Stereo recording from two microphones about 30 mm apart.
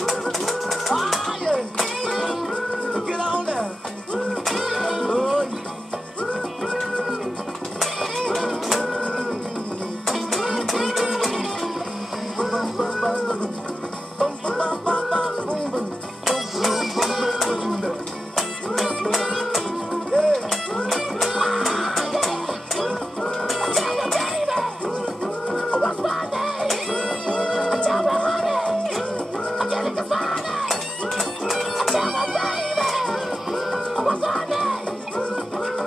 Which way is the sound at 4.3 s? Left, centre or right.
Centre.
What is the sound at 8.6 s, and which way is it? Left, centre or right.
Music, centre.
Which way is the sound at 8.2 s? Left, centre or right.
Centre.